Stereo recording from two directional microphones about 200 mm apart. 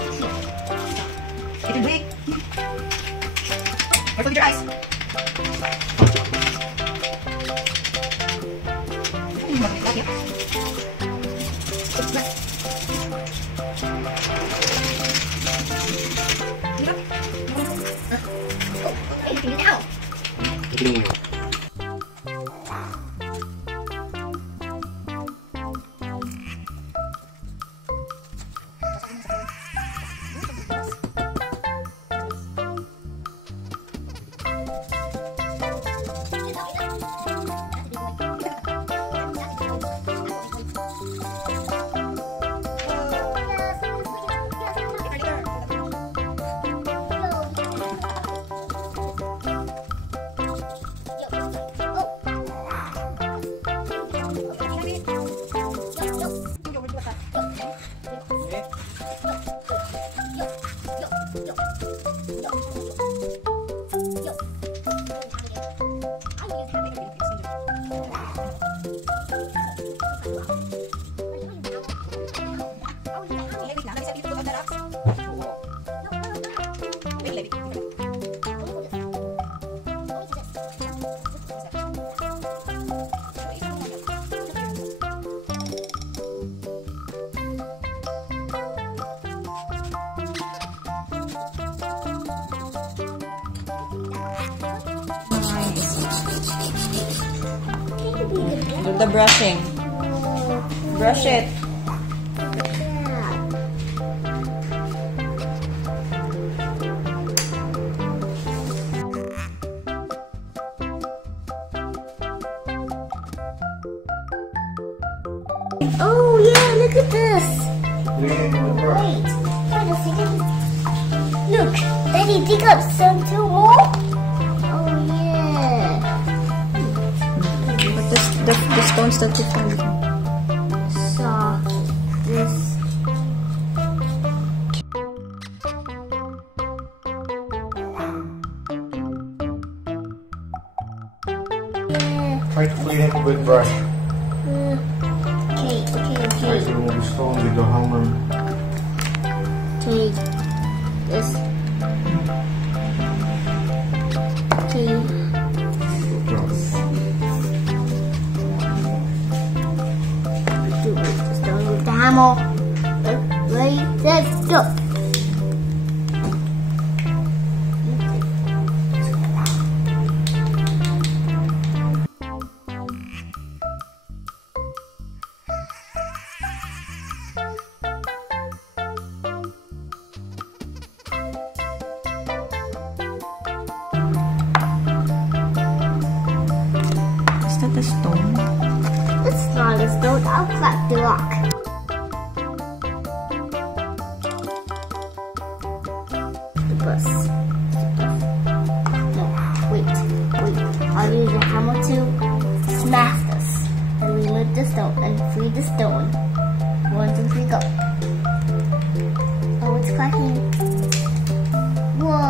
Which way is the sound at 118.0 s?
Centre (ahead or behind).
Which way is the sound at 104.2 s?
Centre (ahead or behind).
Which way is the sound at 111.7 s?
Centre (ahead or behind).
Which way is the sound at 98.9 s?
25° left (ahead or behind).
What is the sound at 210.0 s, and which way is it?
Music, 5° right (ahead or behind).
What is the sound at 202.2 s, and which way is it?
Music, centre (ahead or behind).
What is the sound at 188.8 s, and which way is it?
Music, centre (ahead or behind).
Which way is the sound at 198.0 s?
Centre (ahead or behind).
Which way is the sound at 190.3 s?
10° right (ahead or behind).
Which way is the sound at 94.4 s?
Centre (ahead or behind).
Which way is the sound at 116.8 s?
Centre (ahead or behind).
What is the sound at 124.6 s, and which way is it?
Music, centre (ahead or behind).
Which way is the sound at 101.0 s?
10° left (ahead or behind).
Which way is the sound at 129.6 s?
Centre (ahead or behind).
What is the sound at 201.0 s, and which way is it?
Music, 15° right (ahead or behind).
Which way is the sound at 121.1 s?
Centre (ahead or behind).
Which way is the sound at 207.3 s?
Centre (ahead or behind).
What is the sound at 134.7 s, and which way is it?
Music, centre (ahead or behind).